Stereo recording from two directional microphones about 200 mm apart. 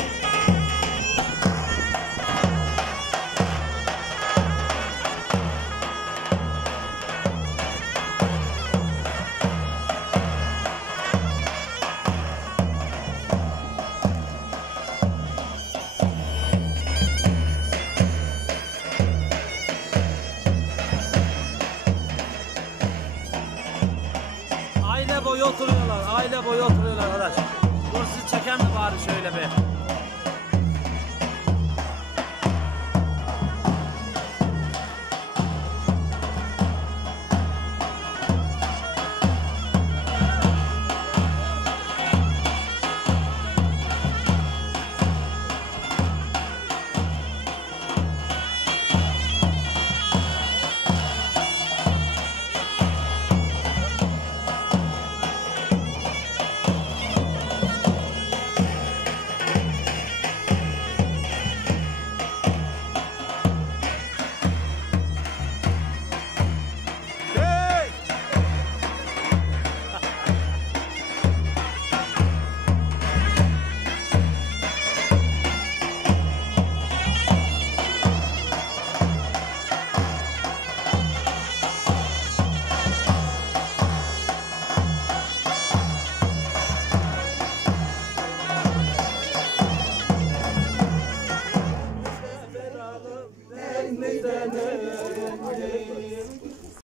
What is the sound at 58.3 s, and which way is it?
Music, 35° left (ahead or behind).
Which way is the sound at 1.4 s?
15° left (ahead or behind).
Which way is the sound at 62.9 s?
30° left (ahead or behind).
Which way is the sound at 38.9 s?
25° left (ahead or behind).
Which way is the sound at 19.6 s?
50° right (ahead or behind).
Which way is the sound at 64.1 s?
60° left (ahead or behind).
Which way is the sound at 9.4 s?
5° left (ahead or behind).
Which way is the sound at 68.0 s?
60° left (ahead or behind).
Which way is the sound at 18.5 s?
50° right (ahead or behind).